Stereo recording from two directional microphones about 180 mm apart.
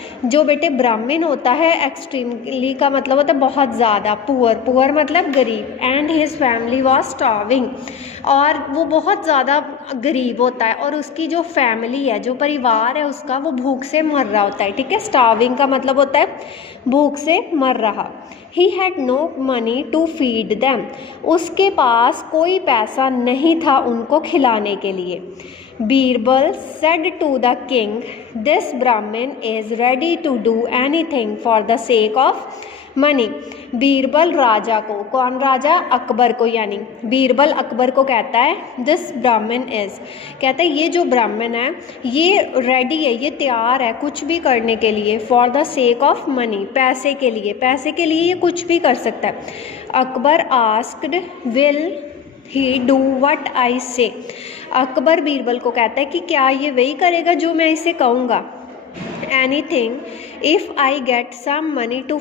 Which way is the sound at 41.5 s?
30° left (ahead or behind).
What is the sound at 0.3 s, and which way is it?
A woman's voice, 30° left (ahead or behind).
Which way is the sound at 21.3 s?
25° left (ahead or behind).